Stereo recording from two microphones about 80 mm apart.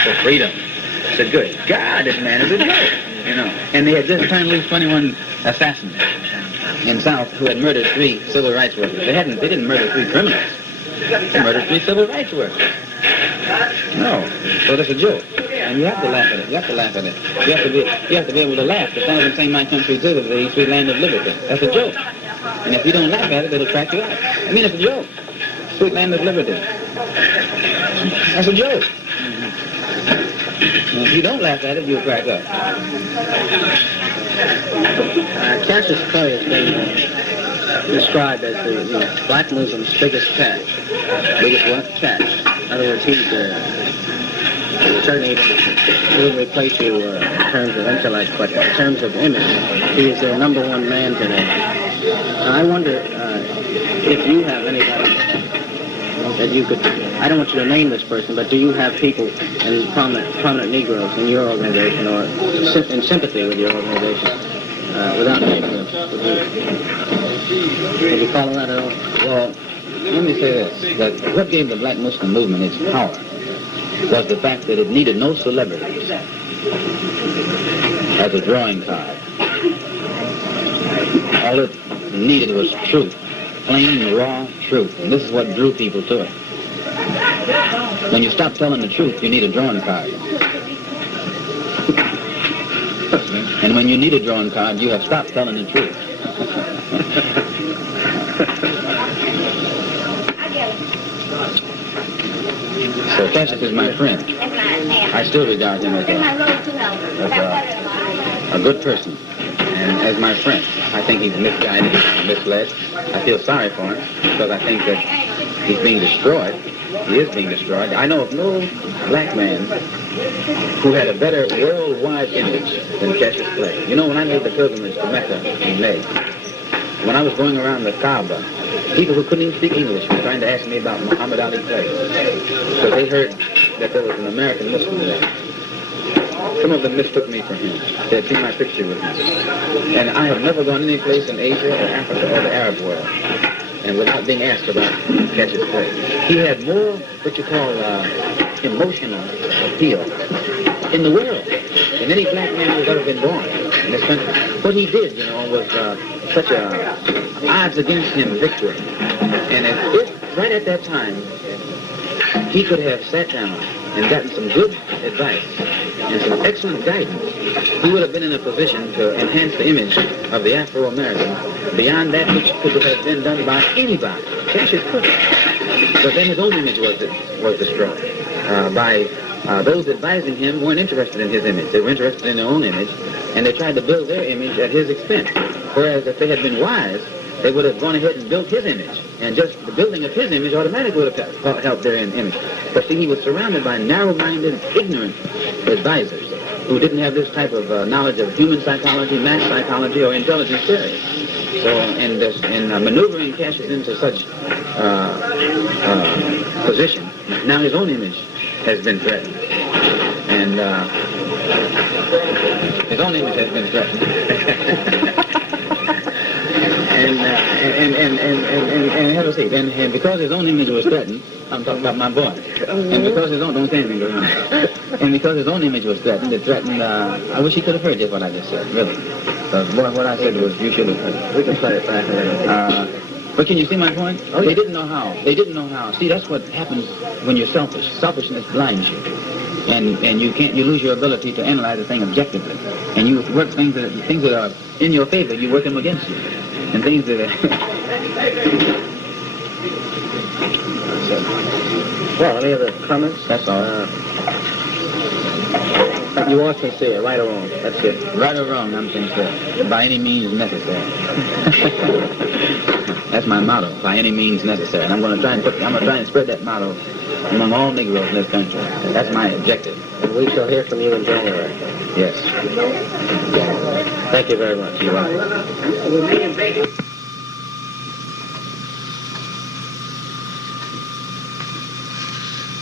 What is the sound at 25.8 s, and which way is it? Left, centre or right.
Speech, right.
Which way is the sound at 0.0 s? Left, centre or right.
Right.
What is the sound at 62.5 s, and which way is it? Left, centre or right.
Speech, right.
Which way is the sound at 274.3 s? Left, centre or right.
Right.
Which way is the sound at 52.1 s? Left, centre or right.
Right.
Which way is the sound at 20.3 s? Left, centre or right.
Right.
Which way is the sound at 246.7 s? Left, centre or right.
Right.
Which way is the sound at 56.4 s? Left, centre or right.
Right.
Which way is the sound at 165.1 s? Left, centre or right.
Right.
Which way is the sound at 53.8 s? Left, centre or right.
Right.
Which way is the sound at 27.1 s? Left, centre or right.
Right.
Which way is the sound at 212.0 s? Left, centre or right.
Right.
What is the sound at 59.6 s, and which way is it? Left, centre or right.
Speech, right.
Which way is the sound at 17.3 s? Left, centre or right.
Right.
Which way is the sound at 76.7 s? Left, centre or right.
Right.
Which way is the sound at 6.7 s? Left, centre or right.
Right.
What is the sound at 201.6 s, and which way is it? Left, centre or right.
A man's voice, right.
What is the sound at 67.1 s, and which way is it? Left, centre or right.
Vehicle, right.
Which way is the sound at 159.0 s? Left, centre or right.
Right.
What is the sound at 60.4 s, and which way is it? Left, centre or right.
Speech, right.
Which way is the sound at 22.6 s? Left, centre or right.
Right.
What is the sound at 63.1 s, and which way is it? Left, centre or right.
Speech, right.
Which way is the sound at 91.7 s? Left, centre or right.
Right.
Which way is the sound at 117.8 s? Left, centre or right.
Right.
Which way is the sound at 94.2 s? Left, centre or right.
Right.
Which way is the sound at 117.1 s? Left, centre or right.
Right.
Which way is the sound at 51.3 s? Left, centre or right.
Right.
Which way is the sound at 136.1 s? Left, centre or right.
Right.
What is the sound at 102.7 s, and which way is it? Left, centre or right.
Speech, right.